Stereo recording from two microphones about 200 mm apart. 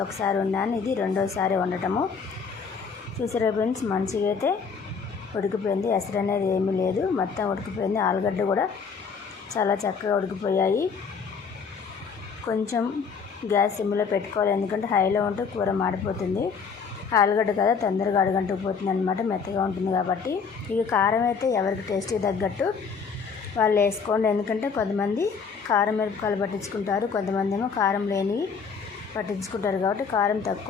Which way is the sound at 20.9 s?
10° left (ahead or behind).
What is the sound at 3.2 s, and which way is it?
A woman's voice, 10° left (ahead or behind).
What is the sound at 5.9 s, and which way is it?
A woman's voice, 45° left (ahead or behind).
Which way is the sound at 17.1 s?
15° left (ahead or behind).